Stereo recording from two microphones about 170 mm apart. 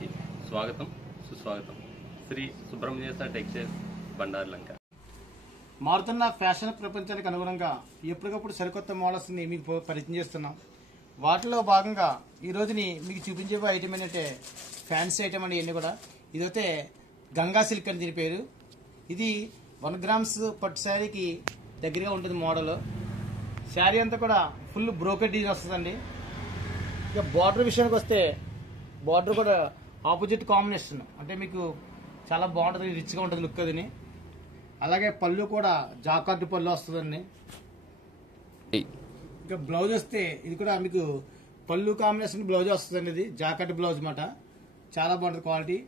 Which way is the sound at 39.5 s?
65° right (ahead or behind).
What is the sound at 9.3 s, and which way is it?
Speech, 70° right (ahead or behind).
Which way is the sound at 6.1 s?
35° right (ahead or behind).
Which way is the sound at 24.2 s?
40° right (ahead or behind).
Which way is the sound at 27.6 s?
40° right (ahead or behind).